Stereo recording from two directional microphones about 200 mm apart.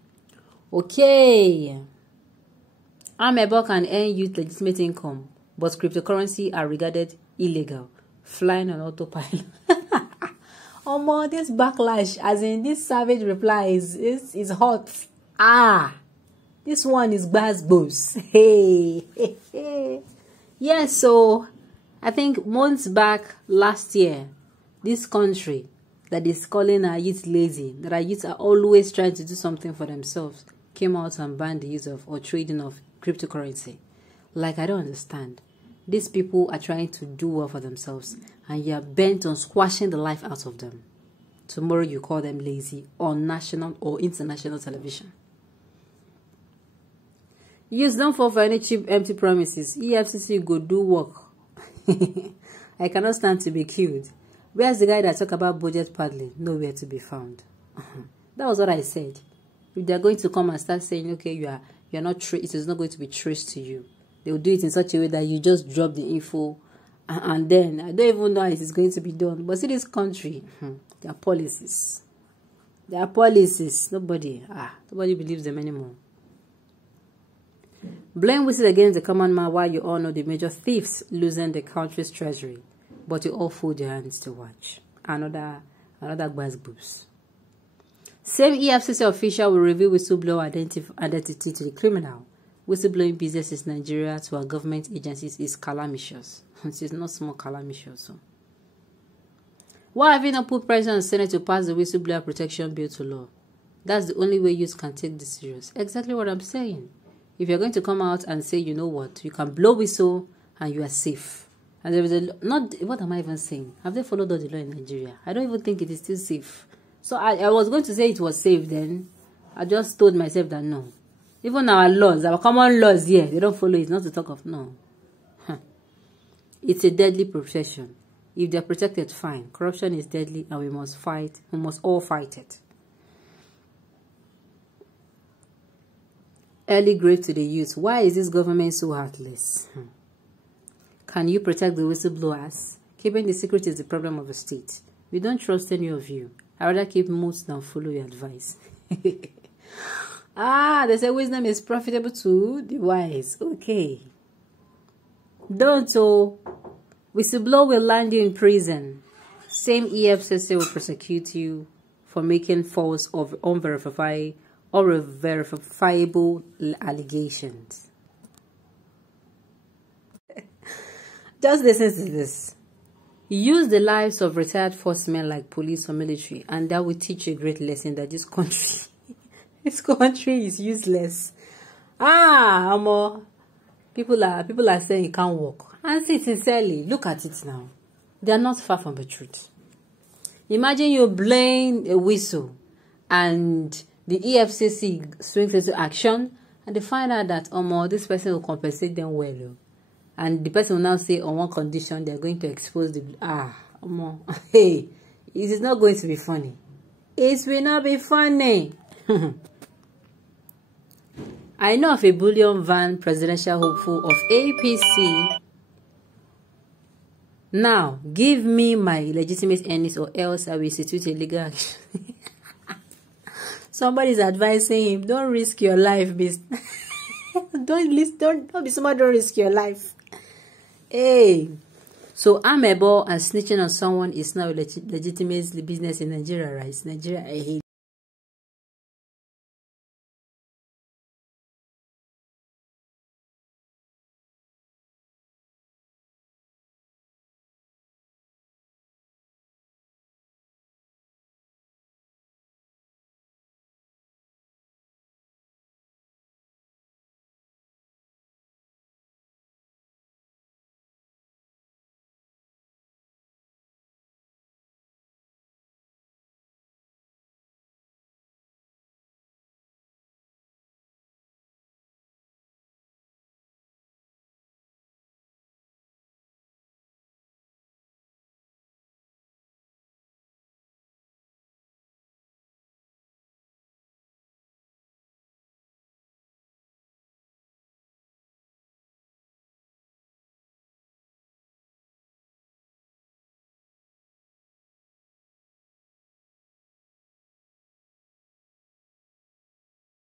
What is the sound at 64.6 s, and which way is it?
A woman's voice, 10° left (ahead or behind).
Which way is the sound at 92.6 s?
5° right (ahead or behind).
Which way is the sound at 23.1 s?
Centre (ahead or behind).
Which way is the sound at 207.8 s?
15° right (ahead or behind).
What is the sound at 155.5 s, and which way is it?
A woman's voice, 10° right (ahead or behind).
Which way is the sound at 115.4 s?
Centre (ahead or behind).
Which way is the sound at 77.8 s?
10° right (ahead or behind).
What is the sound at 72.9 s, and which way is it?
A woman's voice, 20° right (ahead or behind).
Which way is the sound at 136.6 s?
10° right (ahead or behind).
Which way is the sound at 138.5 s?
15° right (ahead or behind).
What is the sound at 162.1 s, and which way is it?
A woman's voice, 10° right (ahead or behind).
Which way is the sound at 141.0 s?
5° right (ahead or behind).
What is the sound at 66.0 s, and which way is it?
A woman's voice, 5° left (ahead or behind).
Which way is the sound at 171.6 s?
15° right (ahead or behind).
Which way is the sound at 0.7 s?
25° right (ahead or behind).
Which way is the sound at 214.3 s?
10° right (ahead or behind).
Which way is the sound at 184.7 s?
10° right (ahead or behind).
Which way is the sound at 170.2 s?
15° right (ahead or behind).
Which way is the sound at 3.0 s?
5° right (ahead or behind).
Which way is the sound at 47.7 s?
10° right (ahead or behind).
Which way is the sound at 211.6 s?
10° right (ahead or behind).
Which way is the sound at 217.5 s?
15° right (ahead or behind).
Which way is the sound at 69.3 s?
Centre (ahead or behind).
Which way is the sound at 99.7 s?
5° right (ahead or behind).